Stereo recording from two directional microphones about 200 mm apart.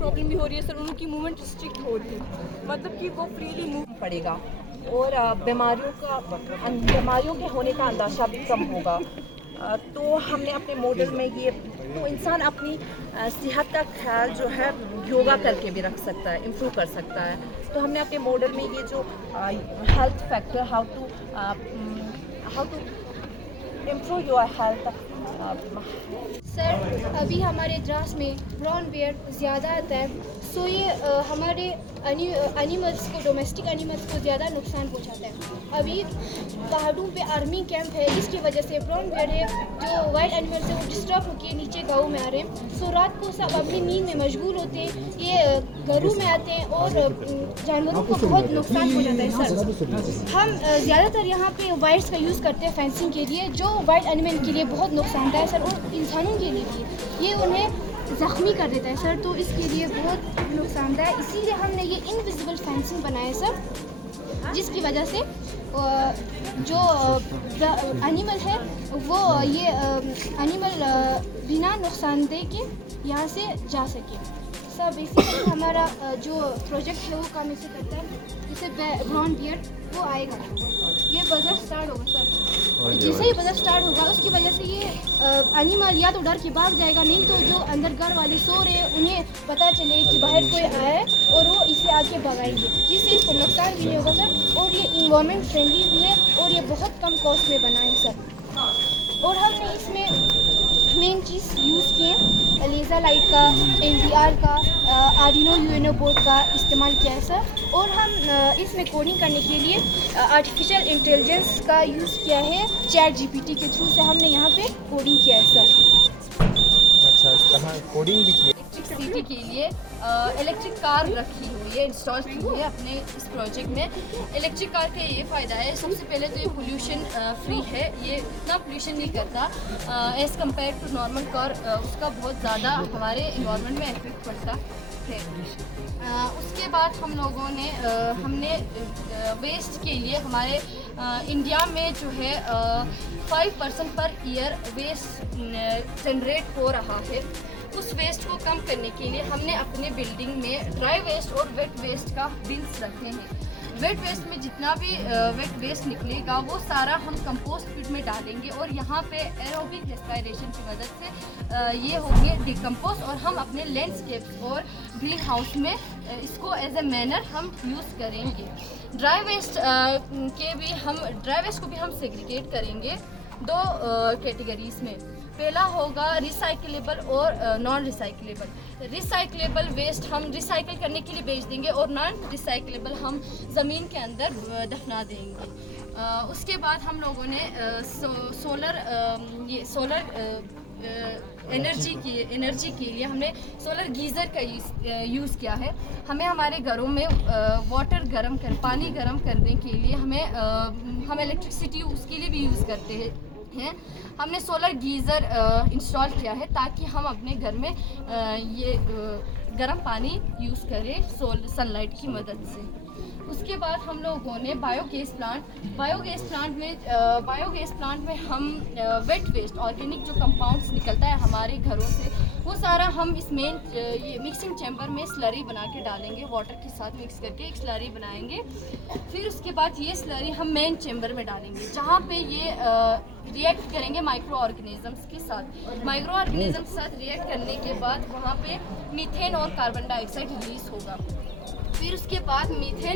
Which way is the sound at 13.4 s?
70° left (ahead or behind).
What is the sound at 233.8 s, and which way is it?
A woman's voice, 5° left (ahead or behind).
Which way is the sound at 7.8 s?
35° left (ahead or behind).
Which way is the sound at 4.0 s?
40° left (ahead or behind).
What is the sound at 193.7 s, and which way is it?
A woman's voice, 50° left (ahead or behind).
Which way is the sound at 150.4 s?
40° left (ahead or behind).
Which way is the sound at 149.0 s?
55° left (ahead or behind).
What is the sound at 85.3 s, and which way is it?
Speech, 20° left (ahead or behind).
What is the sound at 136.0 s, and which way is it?
Speech, 20° left (ahead or behind).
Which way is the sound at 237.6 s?
35° left (ahead or behind).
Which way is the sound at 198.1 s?
20° left (ahead or behind).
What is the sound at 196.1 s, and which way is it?
A woman's voice, 10° left (ahead or behind).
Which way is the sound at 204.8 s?
20° left (ahead or behind).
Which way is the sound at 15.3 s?
70° left (ahead or behind).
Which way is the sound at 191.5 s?
40° left (ahead or behind).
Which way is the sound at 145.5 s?
35° left (ahead or behind).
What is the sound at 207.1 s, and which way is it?
A woman's voice, 20° left (ahead or behind).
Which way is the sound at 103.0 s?
25° left (ahead or behind).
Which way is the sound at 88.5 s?
25° left (ahead or behind).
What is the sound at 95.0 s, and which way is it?
Speech, 25° left (ahead or behind).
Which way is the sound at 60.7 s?
50° left (ahead or behind).